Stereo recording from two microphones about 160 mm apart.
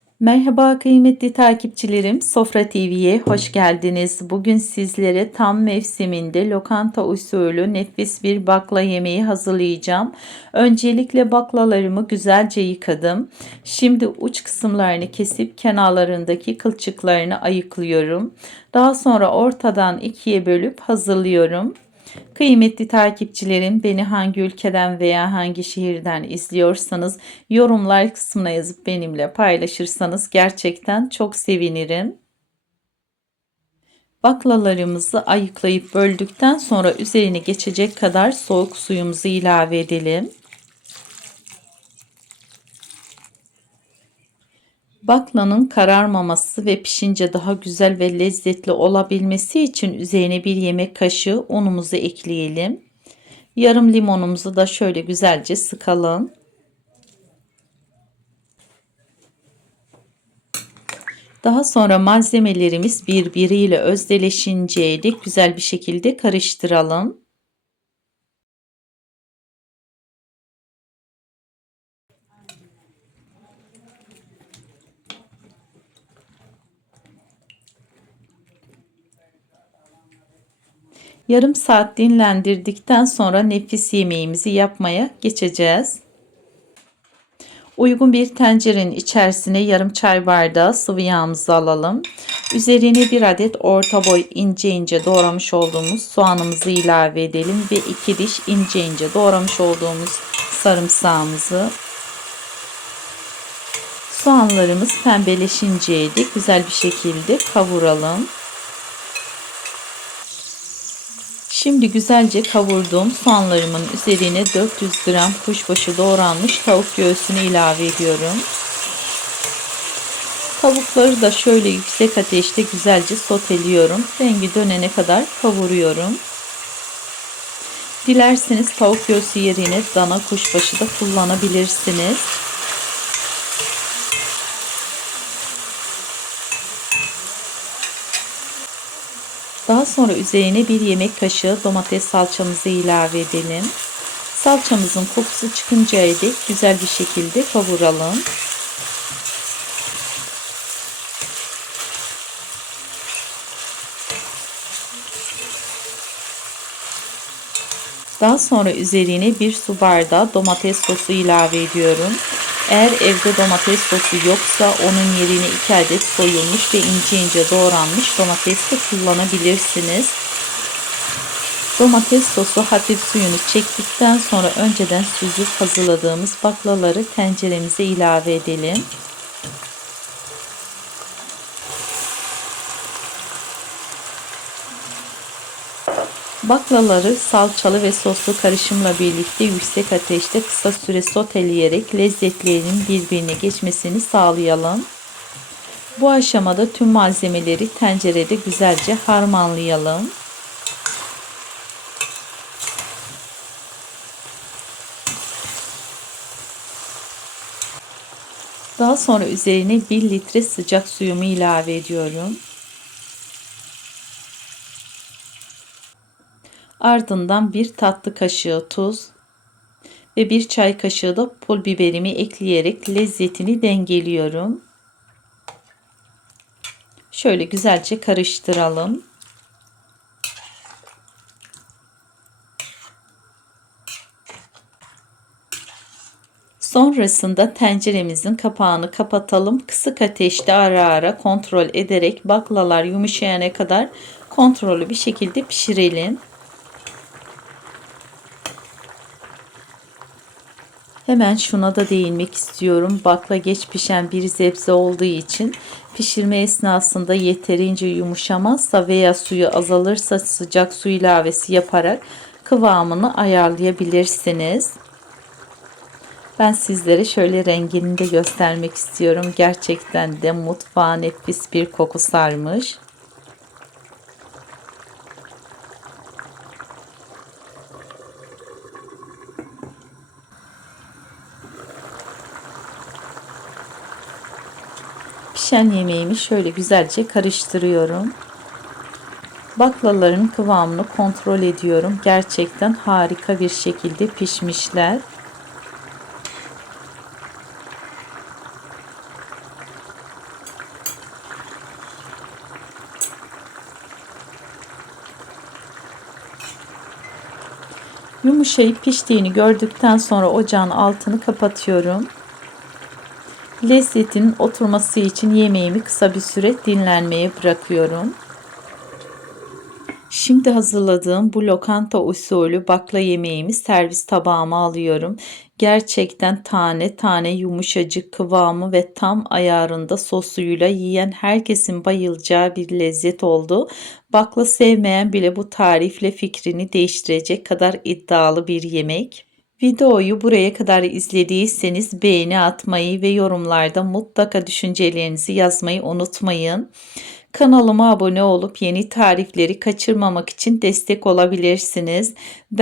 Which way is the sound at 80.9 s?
40° left (ahead or behind).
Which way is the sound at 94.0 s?
45° left (ahead or behind).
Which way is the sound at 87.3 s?
35° left (ahead or behind).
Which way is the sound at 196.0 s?
40° left (ahead or behind).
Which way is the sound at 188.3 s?
30° left (ahead or behind).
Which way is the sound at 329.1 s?
40° left (ahead or behind).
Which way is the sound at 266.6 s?
35° left (ahead or behind).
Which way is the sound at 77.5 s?
Centre (ahead or behind).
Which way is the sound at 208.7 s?
40° left (ahead or behind).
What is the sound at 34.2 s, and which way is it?
Speech, 40° left (ahead or behind).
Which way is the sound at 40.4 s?
Centre (ahead or behind).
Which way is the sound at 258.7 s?
35° left (ahead or behind).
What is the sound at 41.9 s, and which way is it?
Water, 5° left (ahead or behind).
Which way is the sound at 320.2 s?
45° left (ahead or behind).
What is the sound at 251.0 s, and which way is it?
Speech, 35° left (ahead or behind).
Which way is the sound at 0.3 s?
40° left (ahead or behind).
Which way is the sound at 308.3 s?
35° left (ahead or behind).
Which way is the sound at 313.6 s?
35° left (ahead or behind).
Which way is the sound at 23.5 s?
35° left (ahead or behind).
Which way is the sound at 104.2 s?
35° left (ahead or behind).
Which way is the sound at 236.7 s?
45° left (ahead or behind).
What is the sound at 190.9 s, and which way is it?
Speech, 45° left (ahead or behind).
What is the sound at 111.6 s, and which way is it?
Speech, 40° left (ahead or behind).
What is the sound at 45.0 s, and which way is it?
Speech, 40° left (ahead or behind).